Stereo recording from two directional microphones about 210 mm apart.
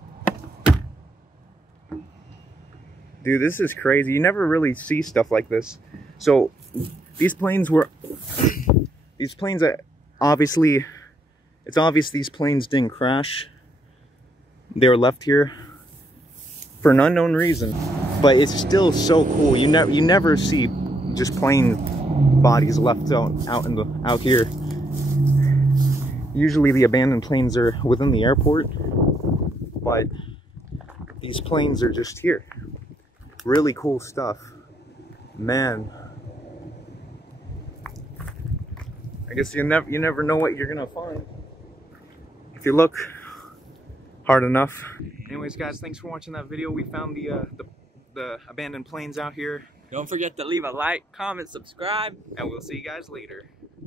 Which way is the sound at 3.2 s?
10° left (ahead or behind).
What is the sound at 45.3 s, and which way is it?
Speech, centre (ahead or behind).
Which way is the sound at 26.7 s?
15° left (ahead or behind).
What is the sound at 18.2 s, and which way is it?
Speech, 20° left (ahead or behind).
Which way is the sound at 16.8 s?
5° left (ahead or behind).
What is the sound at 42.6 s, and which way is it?
A man's voice, 15° left (ahead or behind).